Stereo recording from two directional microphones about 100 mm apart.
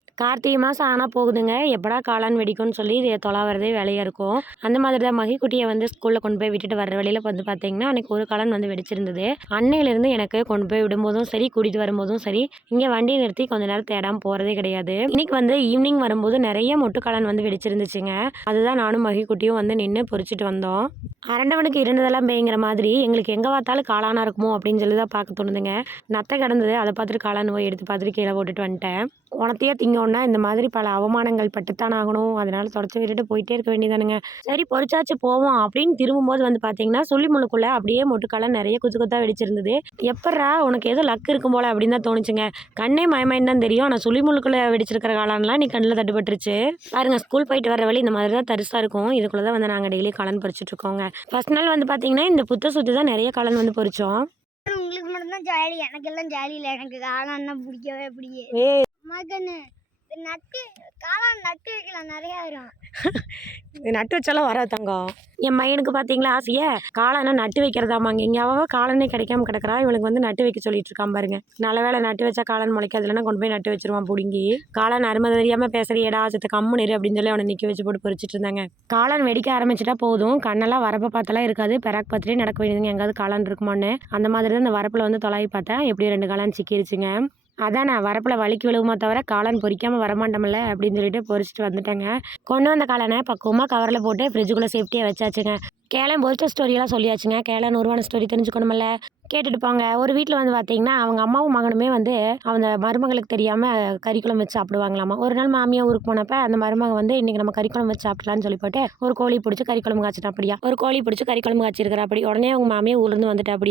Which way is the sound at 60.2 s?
15° left (ahead or behind).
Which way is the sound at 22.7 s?
25° right (ahead or behind).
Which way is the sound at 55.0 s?
40° left (ahead or behind).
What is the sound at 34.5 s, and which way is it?
Speech, 30° right (ahead or behind).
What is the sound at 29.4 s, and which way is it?
Speech, 35° right (ahead or behind).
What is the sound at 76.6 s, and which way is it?
Speech, 5° right (ahead or behind).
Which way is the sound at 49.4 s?
25° right (ahead or behind).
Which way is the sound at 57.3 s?
Centre (ahead or behind).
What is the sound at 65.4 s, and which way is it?
Speech, 35° right (ahead or behind).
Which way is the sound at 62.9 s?
5° left (ahead or behind).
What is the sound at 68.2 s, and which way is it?
Speech, 20° right (ahead or behind).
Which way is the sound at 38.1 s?
40° right (ahead or behind).